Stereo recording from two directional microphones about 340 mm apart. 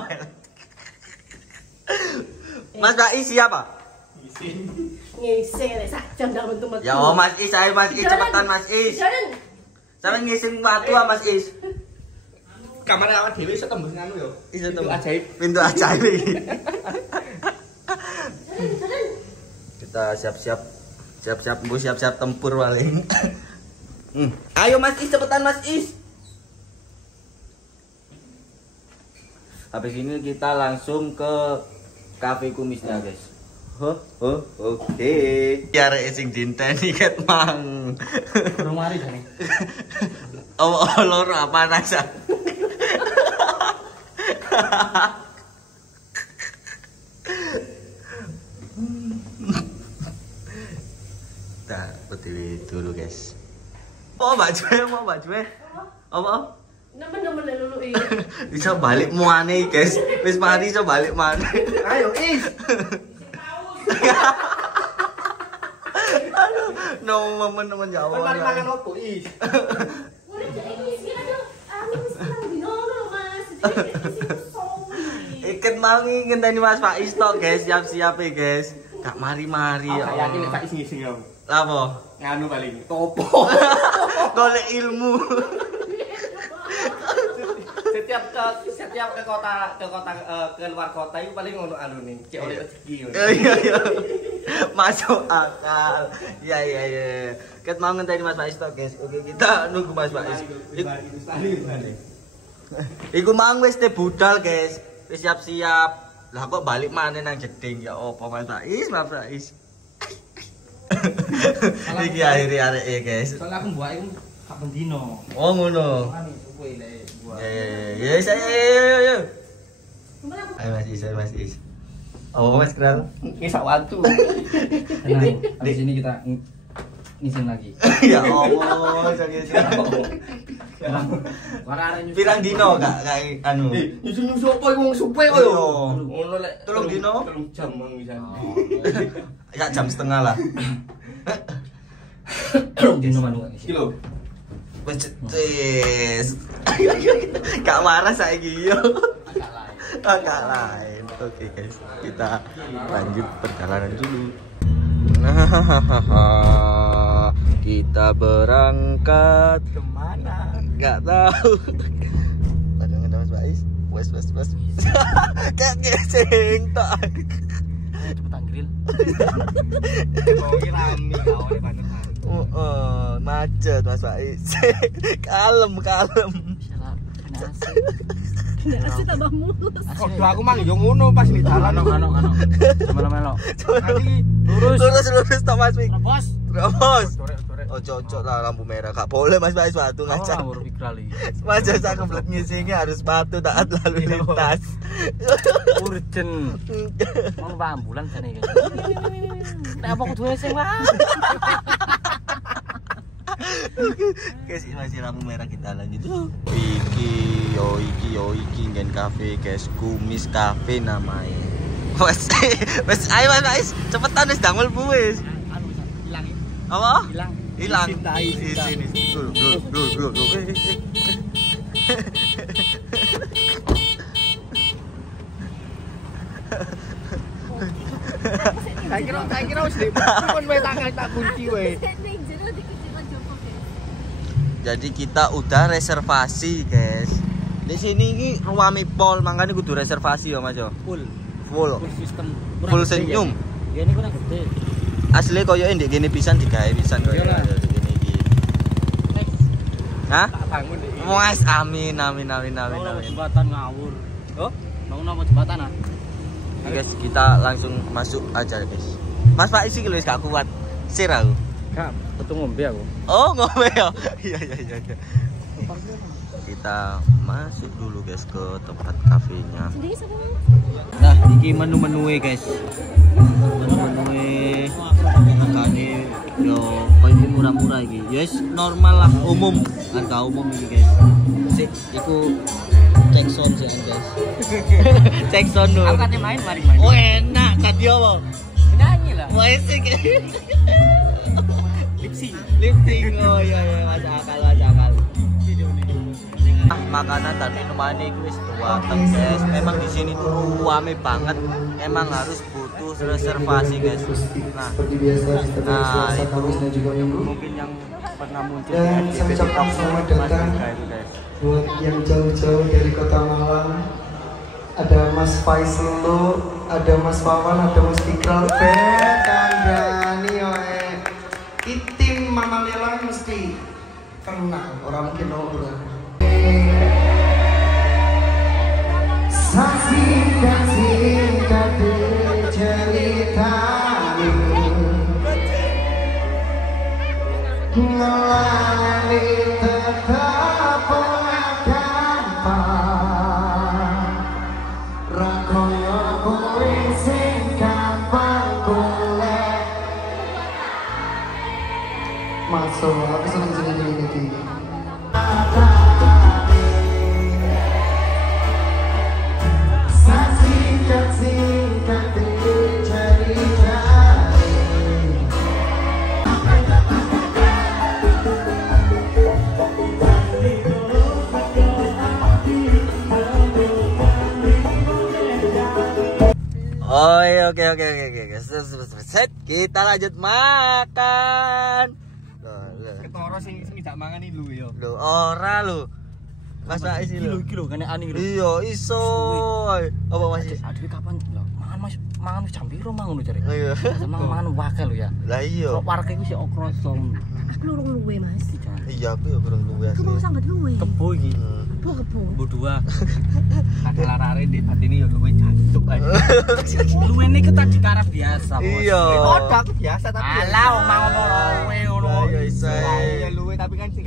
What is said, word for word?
Mas Rais siapa? Ngising nek sajam ndak metu-metu. Ya Mas Is, ayo Mas Is cepetan Mas Is. Sampe ngising watu Mas Is. Kamar awak dhewe iso tembus nganu yo. Iso tembus ajaib, pintu ajaib iki. Kita siap-siap siap-siap Bu, siap-siap tempur paling. Hmm. Ayo Mas Is cepetan Mas Is. Habis ini kita langsung ke kafe kumisnya guys. Oh, oh, oke. Okay. Biar sing dinteni ket mang. Rumari jane. Oh, oh loro apa nasa? Kita berdiri dulu guys. Oh, Mbak Jue, mau Mbak Jue. Apa? Nemen-nemen dulu iki. Bisa balik muane guys. Wis mari iso balik maneh. Ayo Is. Aduh, no momen-momen Jawa. Mari mangan opo Is? Ora jek iki aja. Angin sekarang dinono Mas. Iket mau ngenteni Mas Faiz tok guys, siap-siap ya guys. Gak mari-mari ya. Aku yakin nek Faiz ngising ya. Apa? Nganu paling topo. Golek ilmu. Setiap ke setiap ke kota ke kota uh, ke luar kota itu paling ngono anu nih, cek oleh rezeki. Iya iya. Masuk akal. Iya iya iya. Ket mau ngenteni Mas Faiz tok guys. Oke, kita nunggu Mas Faiz. Iku mang wis te budal guys. Wis siap-siap. Lah kok balik maneh nang jeding ya opo Mas Faiz, Mas Faiz. Iki akhir areke guys. Soale aku mbuake gak bendino. Oh ngono. Ya, ya, saya, ya, ya. Ayo Mas Is, ayo Mas Is. Oh Mas Kral, ngisak watu. Tenang, habis ini kita ngising lagi. Ya Allah, ngising. Pirang dino gak kayak anu. Nyusu-nyusu apa wong supe koyo. Ngono lek telung dino, telung jam mang bisa. Ya jam setengah lah. Telung dino manu iki lho. Wes. Kak marah saiki yo. Agak lain. Oke guys, kita lanjut perjalanan dulu. Nah, kita berangkat kemana? Gak tahu. Tadi ngedas Mas Faiz. Wes wes wes. Kayak geseng tok. Cepetan grill. Mau rame kau oleh banget. Oh, oh, macet Mas Faiz. Kalem, kalem. Nasi tambah mulus. Kok aku mang yo ngono pas di dalan ono ono. Melo-melo. Lurus. Lurus lurus to Mas Fik. Terobos. Terobos. Ojo-ojo lah lampu merah. Gak boleh Mas Faiz sepatu ngacak. Oh, kali. Mas jasa kebelet ngisingnya harus sepatu taat lalu lintas. Urgen. Mau ambulan jane iki. Nek apa kudu sing wae. Guys, masih lampu merah, kita lanjut dulu. Iki yo iki yo iki ngen cafe guys, Kumis Cafe namanya. Wes wes ayo Mas, cepetan wis dangul bu wis. Anu hilang. Apa? Hilang. Hilang. Di sini. Dulu dulu dulu dulu. Tak kira tak kira wis pun wae tak tak kunci wae. Jadi kita udah reservasi, guys. Di sini iki ruame pol, makanya kudu reservasi ya, Mas yo. Full. Full. Full sistem. Full senyum. Ya ini kurang gede. Asli koyo ndek kene pisan digawe pisan koyo ngene iki. Next. Hah? Mas amin amin amin amin amin. Jembatan ngawur. Oh, bangun apa jembatan ah? Oke guys, kita langsung masuk aja guys. Mas Pak isi wis gak kuat. Sir aku. Gak, betul ngombe aku. Oh, ngombe ya. Iya iya iya iya. Kita masuk dulu guys ke tempat kafenya. Nah, iki menu-menue guys. Menu-menue makane yo koyo murah-murah iki. Yes, normal lah, umum. Harga umum iki guys. Sik, iku cek sound sih guys. Cek sound dulu. Aku katanya main mari-mari. Oh enak tadi apa? Nyanyi lah. Wah sih. Lipsing. Lipsing. Oh iya iya masuk akal masuk akal. Makanan dan minuman ini wis tuwateng guys. Memang di sini tuh ruame banget. Emang harus butuh reservasi guys. Nah, nah itu mungkin yang pernah muncul di F B T Talk selamat datang buat yang jauh-jauh dari Kota Malang. Ada Mas Faisal, ada Mas Wawan, ada Mas Fikral, Kandani, oe. Itim Mama Lela mesti kena orang mungkin orang. Saksi dan singkat cerita ngelani tetap akan pak rakoyo kowe sing gampang golek masuk aku seneng seneng ini iki Oh iya, oke oke oke oke set kita lanjut makan. Ketoro sing sing tidak mangan iki lho ya. Lho ora lho. Mas Pak isi lho. Iki lho kenekane lho. Iya iso. Apa Mas? Aduh kapan lho? Mangan Mas, mangan jam piro mangan lho jare. Iya. Mangan wae lho ya. Lah iya. Kok warga iku sik okroso. Aku lurung luwe Mas. Iya aku ya kurang luwe asli. Aku mau sambat luwe. Kebo iki. Kebo kebo. Kebo dua. Kakek larare ndek batine ya luwe jancuk ae. Luwe niki tadi cara biasa, Bos. Iya. Kok aku biasa tapi alah omong-omong luwe ngono. Iya iso. Ya luwe tapi kan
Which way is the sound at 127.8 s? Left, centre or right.
Centre.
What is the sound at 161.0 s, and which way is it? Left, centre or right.
Speech, centre.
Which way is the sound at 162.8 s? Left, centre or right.
Centre.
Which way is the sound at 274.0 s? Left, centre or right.
Centre.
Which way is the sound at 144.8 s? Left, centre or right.
Centre.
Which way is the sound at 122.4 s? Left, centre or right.
Centre.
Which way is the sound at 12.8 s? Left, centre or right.
Left.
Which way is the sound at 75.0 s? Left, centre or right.
Centre.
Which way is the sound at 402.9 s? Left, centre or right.
Centre.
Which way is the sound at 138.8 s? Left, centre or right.
Centre.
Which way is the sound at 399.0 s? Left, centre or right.
Centre.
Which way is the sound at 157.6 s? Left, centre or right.
Centre.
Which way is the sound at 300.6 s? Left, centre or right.
Centre.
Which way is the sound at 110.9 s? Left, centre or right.
Centre.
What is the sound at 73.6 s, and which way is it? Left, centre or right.
Chuckle, centre.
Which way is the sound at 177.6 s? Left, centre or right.
Centre.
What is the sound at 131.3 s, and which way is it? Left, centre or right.
Speech, centre.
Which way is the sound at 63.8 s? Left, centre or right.
Centre.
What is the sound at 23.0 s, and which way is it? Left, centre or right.
Cough, centre.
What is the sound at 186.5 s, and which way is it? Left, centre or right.
Speech, centre.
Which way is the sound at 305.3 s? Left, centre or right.
Centre.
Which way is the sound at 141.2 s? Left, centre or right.
Centre.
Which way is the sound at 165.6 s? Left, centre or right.
Centre.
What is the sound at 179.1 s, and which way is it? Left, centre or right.
Speech, right.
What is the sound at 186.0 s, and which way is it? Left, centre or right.
Speech, centre.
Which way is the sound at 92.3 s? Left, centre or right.
Centre.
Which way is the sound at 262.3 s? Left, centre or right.
Centre.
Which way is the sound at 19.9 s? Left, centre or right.
Centre.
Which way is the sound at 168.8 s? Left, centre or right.
Centre.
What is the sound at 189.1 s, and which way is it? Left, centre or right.
A man's voice, centre.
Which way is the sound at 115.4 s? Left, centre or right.
Centre.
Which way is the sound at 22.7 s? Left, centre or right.
Centre.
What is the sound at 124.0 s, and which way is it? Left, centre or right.
Speech, centre.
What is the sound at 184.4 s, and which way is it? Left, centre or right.
Vehicle, centre.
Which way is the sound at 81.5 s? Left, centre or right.
Centre.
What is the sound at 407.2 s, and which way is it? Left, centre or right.
Speech, centre.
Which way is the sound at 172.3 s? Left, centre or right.
Centre.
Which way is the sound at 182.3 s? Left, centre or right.
Centre.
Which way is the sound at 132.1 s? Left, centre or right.
Centre.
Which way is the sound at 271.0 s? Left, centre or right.
Centre.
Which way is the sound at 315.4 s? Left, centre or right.
Centre.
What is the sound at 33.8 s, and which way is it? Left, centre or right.
Speech, centre.